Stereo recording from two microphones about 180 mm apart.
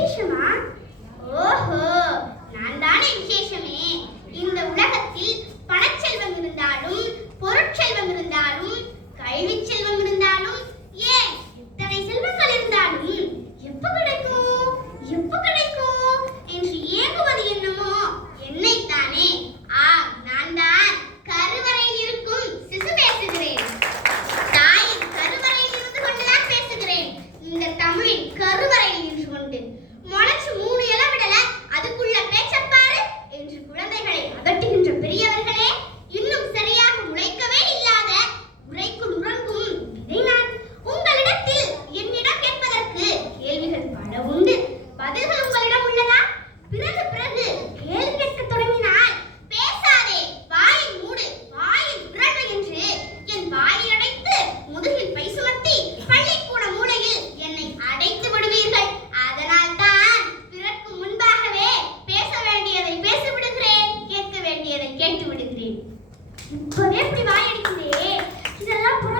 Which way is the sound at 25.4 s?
60° left (ahead or behind).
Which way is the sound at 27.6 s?
60° left (ahead or behind).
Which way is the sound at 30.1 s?
55° left (ahead or behind).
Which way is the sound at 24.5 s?
55° left (ahead or behind).